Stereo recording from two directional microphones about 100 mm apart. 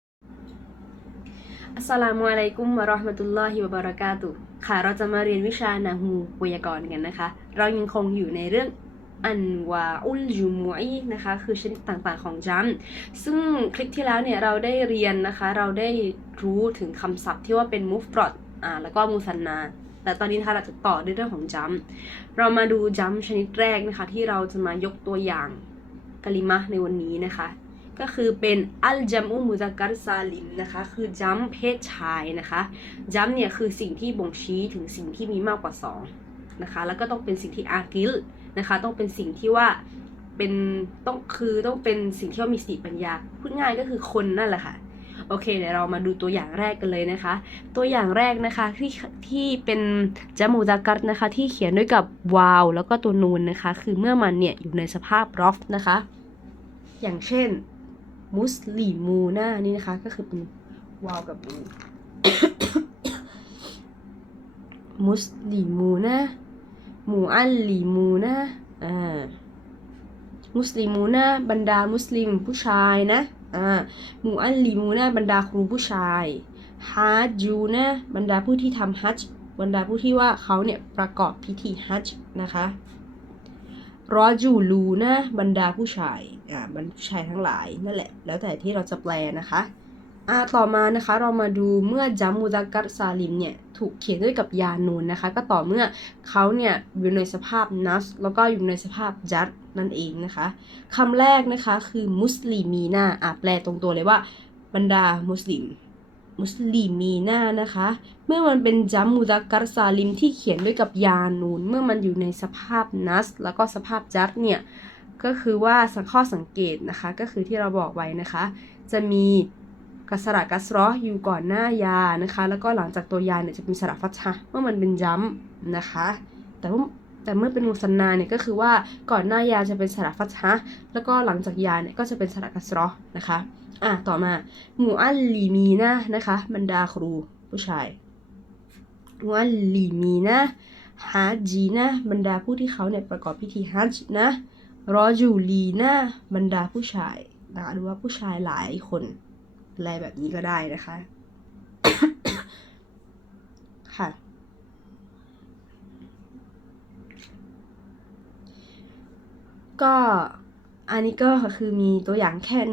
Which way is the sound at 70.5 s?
50° right (ahead or behind).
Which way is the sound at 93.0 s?
45° right (ahead or behind).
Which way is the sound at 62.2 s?
45° right (ahead or behind).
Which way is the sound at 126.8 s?
30° right (ahead or behind).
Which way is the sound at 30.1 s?
35° right (ahead or behind).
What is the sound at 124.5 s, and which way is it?
A woman's voice, 25° right (ahead or behind).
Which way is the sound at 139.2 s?
45° right (ahead or behind).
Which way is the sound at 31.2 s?
25° right (ahead or behind).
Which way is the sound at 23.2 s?
20° right (ahead or behind).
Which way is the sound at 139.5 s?
35° right (ahead or behind).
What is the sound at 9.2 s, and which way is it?
A woman's voice, 15° right (ahead or behind).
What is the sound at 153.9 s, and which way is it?
A woman's voice, 40° right (ahead or behind).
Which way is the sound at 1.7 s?
20° right (ahead or behind).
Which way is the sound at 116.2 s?
30° right (ahead or behind).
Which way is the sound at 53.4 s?
15° right (ahead or behind).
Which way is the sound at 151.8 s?
40° right (ahead or behind).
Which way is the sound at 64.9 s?
50° right (ahead or behind).